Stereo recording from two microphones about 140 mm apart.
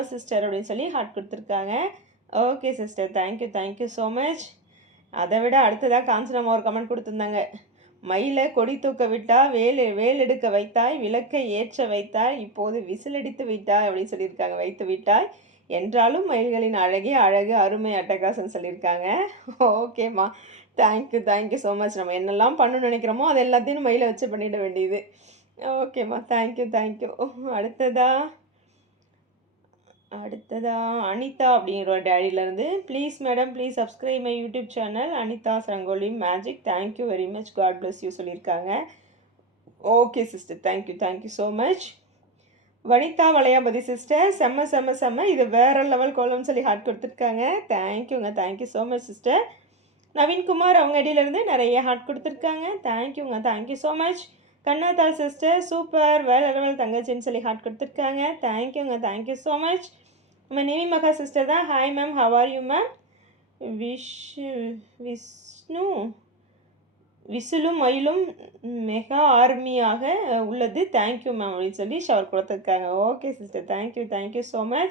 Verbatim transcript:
Sister அப்படின்னு சொல்லி heart கொடுத்துருக்காங்க. Okay sister, thank you thank you so much. அதை விட அடுத்ததாக காஞ்சனம்மா ஒரு கமெண்ட் கொடுத்துருந்தாங்க. மயிலை கொடி தூக்க விட்டால் வேல் வேல் எடுக்க வைத்தாய், விளக்கை ஏற்ற வைத்தாய், இப்போது விசிலடித்து விட்டாய் அப்படின்னு சொல்லியிருக்காங்க. வைத்து விட்டாய் என்றாலும் மயில்களின் அழகே அழகு, அருமை, அட்டகாசம் சொல்லியிருக்காங்க. ஓகேம்மா, தேங்க்யூ தேங்க்யூ ஸோ மச். நம்ம என்னெல்லாம் பண்ணணும்னு நினைக்கிறோமோ அது எல்லாத்தையும் மயிலை வச்சு பண்ணிட வேண்டியது. ஓகேம்மா, தேங்க்யூ தேங்க்யூ. அடுத்ததா அடுத்ததா அனிதா அப்படிங்கிற டேடியிலேருந்து, please madam please subscribe my YouTube channel Anitha rangoli magic, thank you very much, God bless you சொல்லியிருக்காங்க. Okay sister, thank you thank you so much. Vanitha Valayapathi sister, செம்ம செம்ம செம்ம, இது வேறு லெவல் கோலம்னு சொல்லி ஹார்ட் கொடுத்துருக்காங்க. தேங்க்யூங்க, thank you so much sister. Naveenkumar அவங்க இடையிலேருந்து நிறைய ஹார்ட் கொடுத்துருக்காங்க. தேங்க்யூங்க, thank you so much. Kannathal sister, super, வேறு லெவல் தங்கச்சின்னு சொல்லி ஹார்ட் கொடுத்துருக்காங்க. தேங்க்யூங்க, தேங்க்யூ ஸோ மச். நம்ம நிவி மகா சிஸ்டர் தான். Hi ma'am, how are you ma'am. Wish Vishnu விசிலும் மயிலும் மெகா ஆர்மியாக உள்ளது, தேங்க்யூ மேம் அப்படின்னு சொல்லி ஷவர் கொடுத்துருக்காங்க. Okay sister, thank you thank you so much.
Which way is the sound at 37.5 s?
55° right (ahead or behind).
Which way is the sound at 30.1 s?
55° right (ahead or behind).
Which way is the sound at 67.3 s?
55° right (ahead or behind).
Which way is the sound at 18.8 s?
55° right (ahead or behind).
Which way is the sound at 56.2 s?
60° right (ahead or behind).